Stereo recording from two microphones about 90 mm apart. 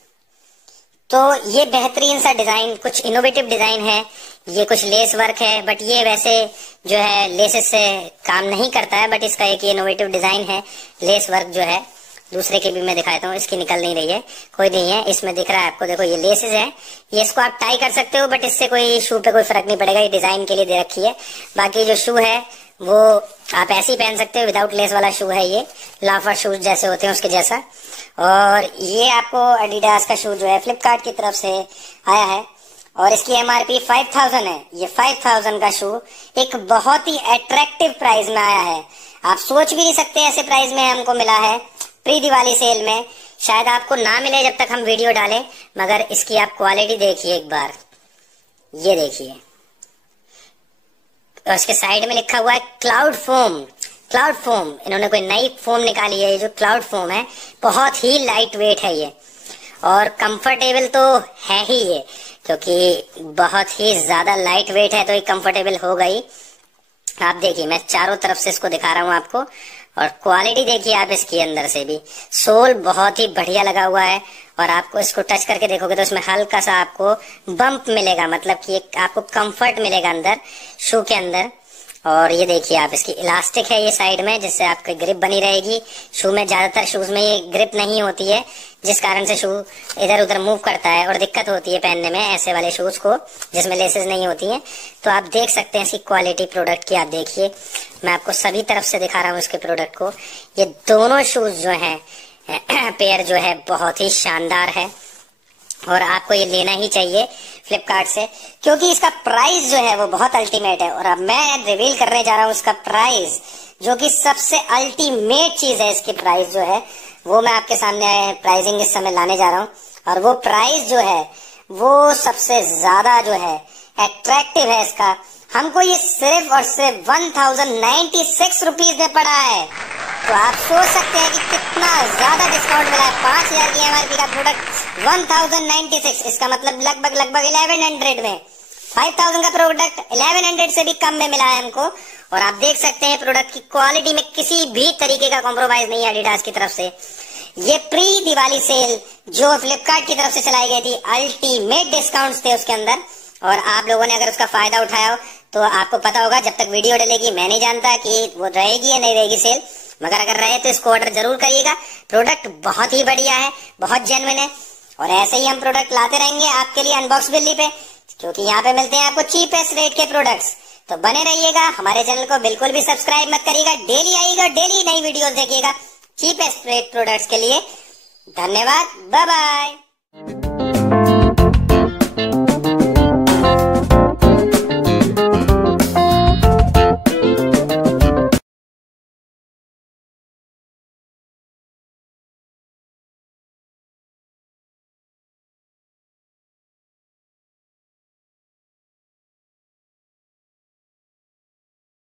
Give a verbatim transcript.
तो ये बेहतरीन सा डिजाइन, कुछ इनोवेटिव डिजाइन है। ये कुछ लेस वर्क है, बट ये वैसे जो है लेसेस से काम नहीं करता है, बट इसका एक इनोवेटिव डिजाइन है। लेस वर्क जो है दूसरे के भी मैं दिखाता हूँ, इसकी निकल नहीं रही है, कोई नहीं है, इसमें दिख रहा है आपको, देखो ये लेसेस है, ये इसको आप टाई कर सकते हो, बट इससे कोई शू पे कोई फर्क नहीं पड़ेगा, ये डिजाइन के लिए दे रखी है। बाकी जो शू है वो आप ऐसे ही पहन सकते हो, विदाउट लेस वाला शू है ये, लाफर शूज जैसे होते हैं उसके जैसा। और ये आपको एडिडास का शू जो है फ्लिपकार्ट की तरफ से आया है और इसकी एमआरपी फाइव थाउजेंड है। ये फाइव थाउजेंड का शू एक बहुत ही अट्रैक्टिव प्राइस में आया है, आप सोच भी नहीं सकते ऐसे प्राइस में हमको मिला है प्री दिवाली सेल में। शायद आपको ना मिले जब तक हम वीडियो डालें, मगर इसकी आप क्वालिटी देखिए एक बार, ये देखिए। और इसके साइड में लिखा हुआ है क्लाउड फोम। क्लाउड फोम, इन्होंने कोई नई फोम निकाली है, ये जो क्लाउड फोम है बहुत ही लाइट वेट है ये, और कंफर्टेबल तो है ही ये, क्योंकि बहुत ही ज्यादा लाइट वेट है तो ये कंफर्टेबल होगा ही। आप देखिए, मैं चारों तरफ से इसको दिखा रहा हूँ आपको, और क्वालिटी देखिए आप इसकी अंदर से भी, सोल बहुत ही बढ़िया लगा हुआ है। और आपको इसको टच करके देखोगे तो इसमें हल्का सा आपको बम्प मिलेगा, मतलब कि एक आपको कंफर्ट मिलेगा अंदर शू के अंदर। और ये देखिए आप, इसकी इलास्टिक है ये साइड में, जिससे आपकी ग्रिप बनी रहेगी। शू में ज्यादातर शूज में ये ग्रिप नहीं होती है, जिस कारण से शू इधर उधर मूव करता है और दिक्कत होती है पहनने में ऐसे वाले शूज को जिसमें लेसेस नहीं होती हैं। तो आप देख सकते हैं इसकी क्वालिटी प्रोडक्ट की, आप देखिए, मैं आपको सभी तरफ से दिखा रहा हूँ इसके प्रोडक्ट को। ये दोनों शूज जो है पेयर जो है बहुत ही शानदार है और आपको ये लेना ही चाहिए फ्लिपकार्ट से, क्योंकि इसका प्राइस जो है वो बहुत अल्टीमेट है। और अब मैं रिवील करने जा रहा हूँ इसका प्राइस, जो कि सबसे अल्टीमेट चीज है। इसकी प्राइस जो है वो मैं आपके सामने प्राइसिंग इस समय लाने जा रहा हूँ, और वो प्राइस जो है वो सबसे ज्यादा जो है अट्रैक्टिव है इसका। हमको ये सिर्फ और सिर्फ one thousand ninety six rupees में पड़ा है। तो आप सोच सकते हैं कि कितना ज्यादा डिस्काउंट मिला है। पांच हजार की एमआरपी का product one thousand ninety six, इसका मतलब लगभग लगभग इलेवन हंड्रेड में। फाइव थाउजेंड का प्रोडक्ट इलेवन हंड्रेड से भी कम में मिला है हमको। और आप देख सकते हैं प्रोडक्ट की क्वालिटी में किसी भी तरीके का कॉम्प्रोमाइज नहीं है एडिडास की तरफ से। ये प्री दिवाली सेल जो फ्लिपकार्ट की तरफ से चलाई गई थी, अल्टीमेट डिस्काउंट्स थे उसके अंदर, और आप लोगों ने अगर उसका फायदा उठाया हो तो आपको पता होगा। जब तक वीडियो डलेगी मैं नहीं जानता कि वो रहेगी या नहीं रहेगी सेल, मगर अगर रहे तो इसको ऑर्डर जरूर करिएगा। प्रोडक्ट बहुत ही बढ़िया है, बहुत जेन्युइन है, और ऐसे ही हम प्रोडक्ट लाते रहेंगे आपके लिए अनबॉक्स बिल्ली पे, क्योंकि यहाँ पे मिलते हैं आपको चीपेस्ट रेट के प्रोडक्ट्स। तो बने रहिएगा, हमारे चैनल को बिल्कुल भी सब्सक्राइब मत करिएगा, डेली आइएगा, डेली नई वीडियोस देखिएगा चीपेस्ट रेट प्रोडक्ट्स के लिए। धन्यवाद, बाय बाय।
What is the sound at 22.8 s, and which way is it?
A woman's voice, 5° left (ahead or behind).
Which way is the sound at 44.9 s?
5° left (ahead or behind).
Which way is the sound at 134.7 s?
5° left (ahead or behind).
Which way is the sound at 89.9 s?
5° left (ahead or behind).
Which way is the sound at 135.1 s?
10° left (ahead or behind).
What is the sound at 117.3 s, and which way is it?
A woman's voice, 5° left (ahead or behind).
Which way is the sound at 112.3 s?
Centre (ahead or behind).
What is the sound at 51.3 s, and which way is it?
A woman's voice, centre (ahead or behind).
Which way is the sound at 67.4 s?
5° left (ahead or behind).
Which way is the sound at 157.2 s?
5° left (ahead or behind).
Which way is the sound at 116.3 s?
20° left (ahead or behind).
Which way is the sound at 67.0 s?
Centre (ahead or behind).